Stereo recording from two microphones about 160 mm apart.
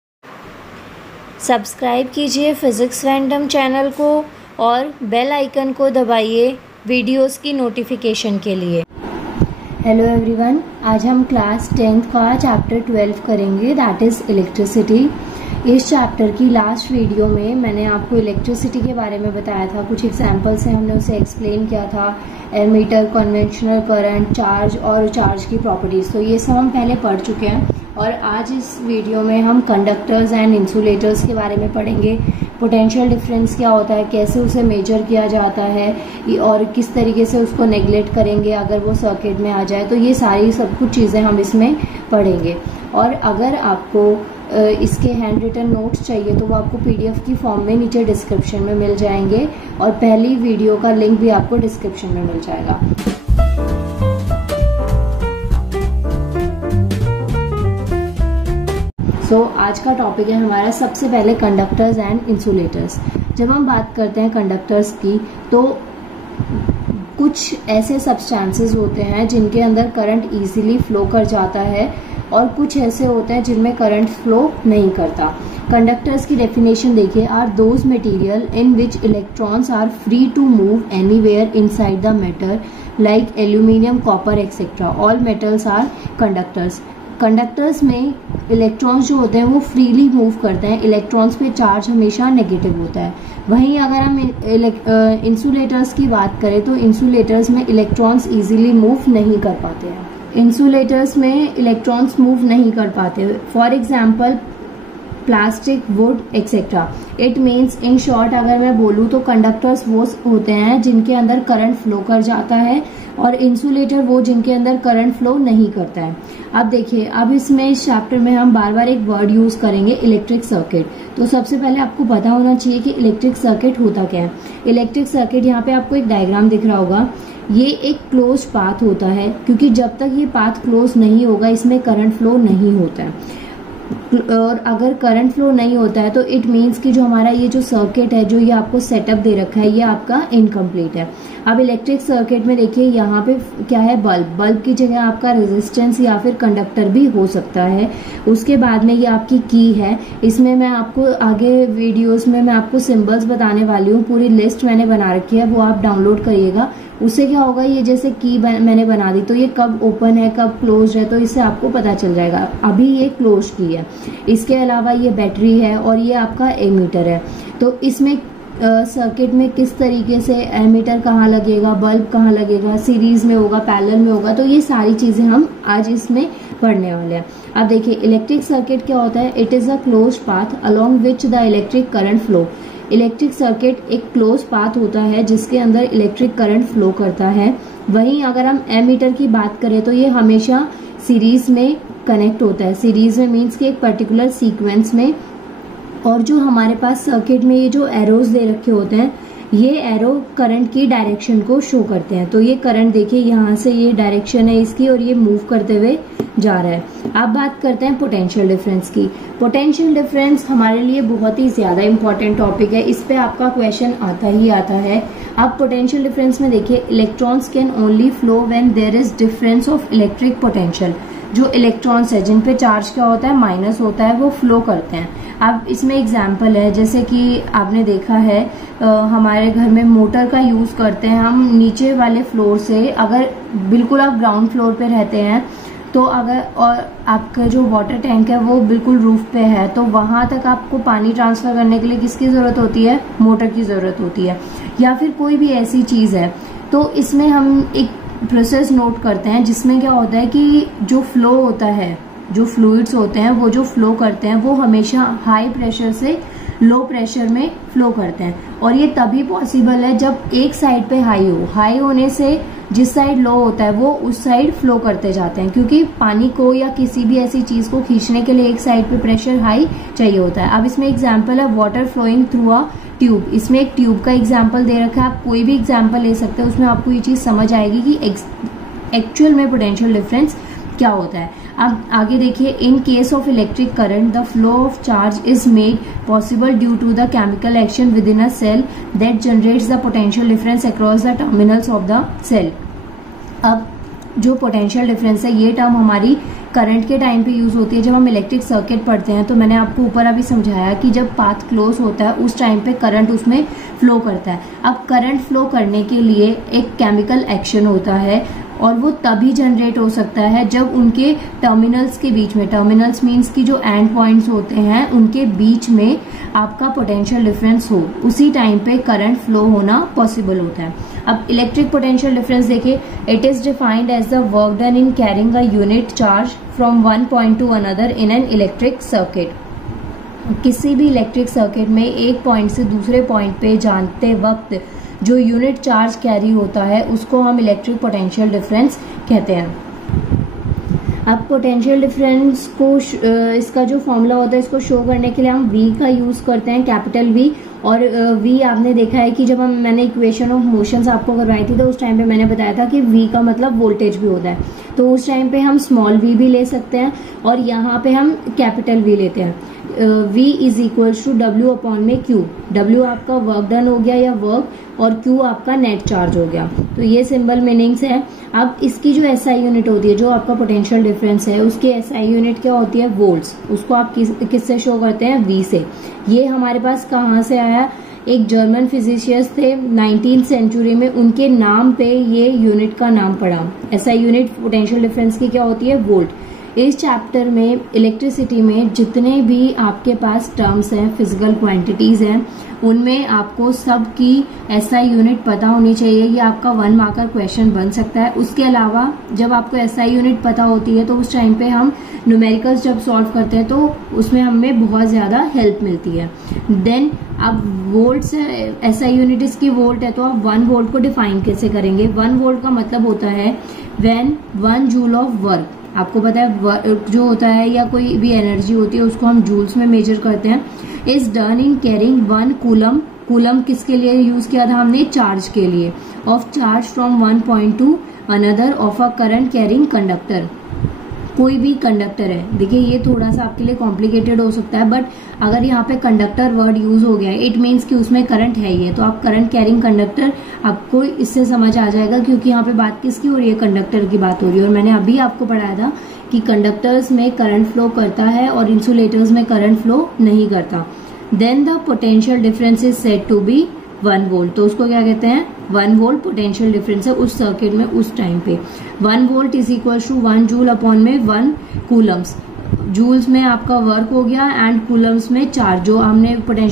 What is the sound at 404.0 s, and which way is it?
Speech, 60° right (ahead or behind).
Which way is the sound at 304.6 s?
60° right (ahead or behind).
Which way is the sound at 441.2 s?
55° right (ahead or behind).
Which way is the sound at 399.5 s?
60° right (ahead or behind).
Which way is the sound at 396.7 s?
60° right (ahead or behind).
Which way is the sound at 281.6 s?
60° right (ahead or behind).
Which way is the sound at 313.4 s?
60° right (ahead or behind).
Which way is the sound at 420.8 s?
65° right (ahead or behind).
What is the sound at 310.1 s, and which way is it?
A woman's voice, 65° right (ahead or behind).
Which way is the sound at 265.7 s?
55° right (ahead or behind).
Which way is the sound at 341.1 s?
55° right (ahead or behind).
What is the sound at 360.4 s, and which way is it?
A woman's voice, 55° right (ahead or behind).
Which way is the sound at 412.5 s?
65° right (ahead or behind).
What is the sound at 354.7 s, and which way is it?
A woman's voice, 50° right (ahead or behind).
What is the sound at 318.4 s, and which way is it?
A woman's voice, 60° right (ahead or behind).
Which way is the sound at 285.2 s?
60° right (ahead or behind).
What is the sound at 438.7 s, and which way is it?
A woman's voice, 60° right (ahead or behind).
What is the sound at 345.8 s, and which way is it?
A woman's voice, 55° right (ahead or behind).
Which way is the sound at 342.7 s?
60° right (ahead or behind).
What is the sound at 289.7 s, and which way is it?
A woman's voice, 60° right (ahead or behind).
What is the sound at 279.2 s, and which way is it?
A woman's voice, 65° right (ahead or behind).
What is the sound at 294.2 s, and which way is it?
A woman's voice, 60° right (ahead or behind).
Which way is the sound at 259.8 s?
55° right (ahead or behind).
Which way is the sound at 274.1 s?
60° right (ahead or behind).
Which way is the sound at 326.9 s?
65° right (ahead or behind).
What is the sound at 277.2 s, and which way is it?
A woman's voice, 60° right (ahead or behind).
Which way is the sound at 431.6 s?
60° right (ahead or behind).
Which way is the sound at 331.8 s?
60° right (ahead or behind).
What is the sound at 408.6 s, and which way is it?
Speech, 65° right (ahead or behind).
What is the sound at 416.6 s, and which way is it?
Speech, 65° right (ahead or behind).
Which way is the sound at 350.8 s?
50° right (ahead or behind).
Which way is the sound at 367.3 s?
60° right (ahead or behind).